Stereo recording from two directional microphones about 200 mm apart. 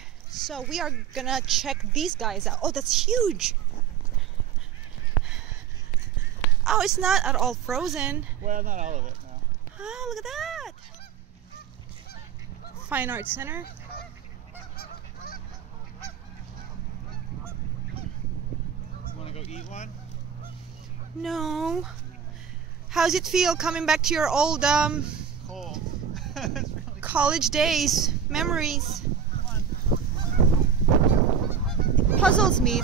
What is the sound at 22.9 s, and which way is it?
Speech, centre (ahead or behind).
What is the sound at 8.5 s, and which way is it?
Speech, 40° right (ahead or behind).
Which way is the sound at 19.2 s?
30° left (ahead or behind).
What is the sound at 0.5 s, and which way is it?
Speech, centre (ahead or behind).